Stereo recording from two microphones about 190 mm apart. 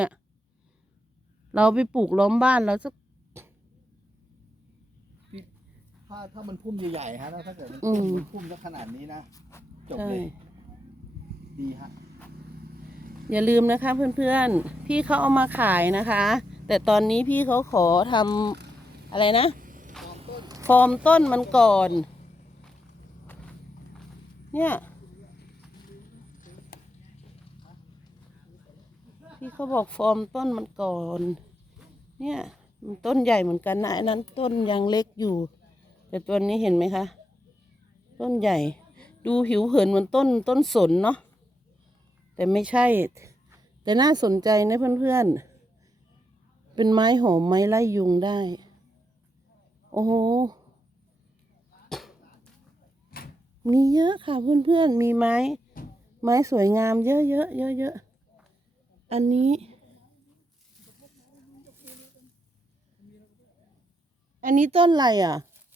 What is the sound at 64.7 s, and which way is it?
Speech, 25° right (ahead or behind).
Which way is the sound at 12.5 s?
50° right (ahead or behind).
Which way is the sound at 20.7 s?
10° left (ahead or behind).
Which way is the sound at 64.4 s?
45° right (ahead or behind).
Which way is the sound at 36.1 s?
5° left (ahead or behind).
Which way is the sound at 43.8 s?
20° right (ahead or behind).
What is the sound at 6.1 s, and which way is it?
Speech, 20° right (ahead or behind).